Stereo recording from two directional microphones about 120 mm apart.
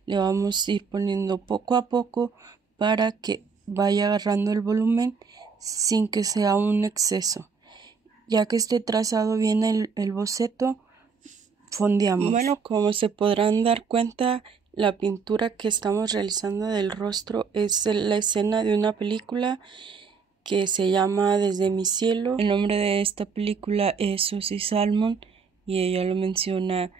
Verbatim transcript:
le vamos a ir poniendo poco a poco para que vaya agarrando el volumen sin que sea un exceso. Ya que esté trazado bien el, el boceto, fondeamos. Bueno, como se podrán dar cuenta, la pintura que estamos realizando del rostro es la escena de una película que se llama Desde mi cielo. El nombre de esta película es Susie Salmon y ella lo menciona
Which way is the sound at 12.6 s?
45° right (ahead or behind).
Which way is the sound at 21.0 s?
30° right (ahead or behind).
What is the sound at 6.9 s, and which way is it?
Speech, 30° right (ahead or behind).